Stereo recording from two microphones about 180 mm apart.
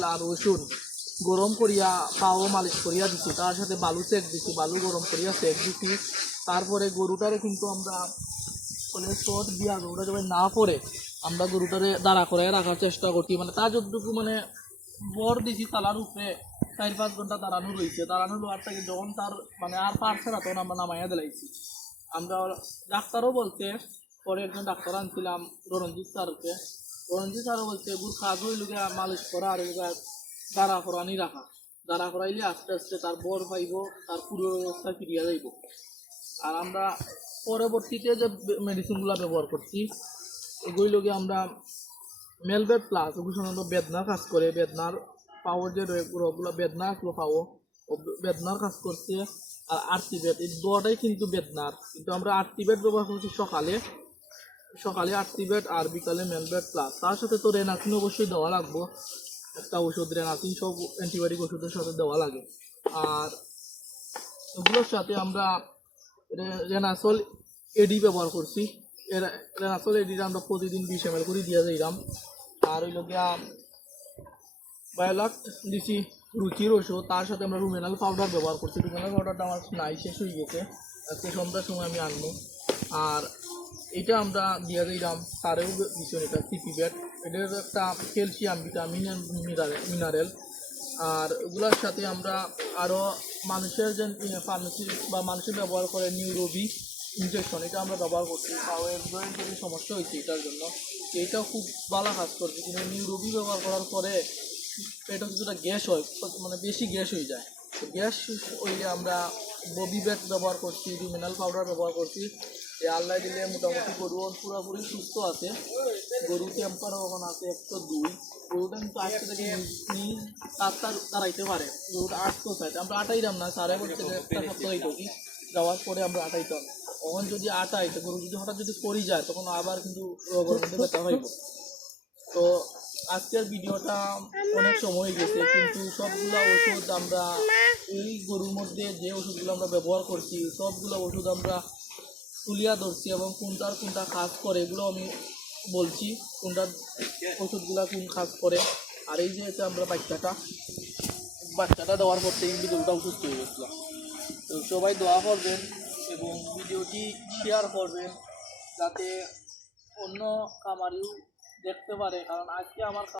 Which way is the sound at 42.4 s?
10° left (ahead or behind).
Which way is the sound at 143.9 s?
10° left (ahead or behind).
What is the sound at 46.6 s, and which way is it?
Speech, 10° left (ahead or behind).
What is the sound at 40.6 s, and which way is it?
Speech, 20° left (ahead or behind).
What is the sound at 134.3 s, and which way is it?
Speech, 45° left (ahead or behind).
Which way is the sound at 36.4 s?
15° left (ahead or behind).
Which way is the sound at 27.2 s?
15° left (ahead or behind).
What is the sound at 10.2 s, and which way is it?
A man's voice, 10° left (ahead or behind).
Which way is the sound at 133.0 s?
15° left (ahead or behind).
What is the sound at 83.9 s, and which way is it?
Speech, 5° left (ahead or behind).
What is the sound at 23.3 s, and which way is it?
Speech, 10° left (ahead or behind).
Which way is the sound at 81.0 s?
10° left (ahead or behind).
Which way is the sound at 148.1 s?
20° left (ahead or behind).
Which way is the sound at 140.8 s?
20° left (ahead or behind).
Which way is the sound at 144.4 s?
30° left (ahead or behind).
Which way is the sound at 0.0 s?
5° left (ahead or behind).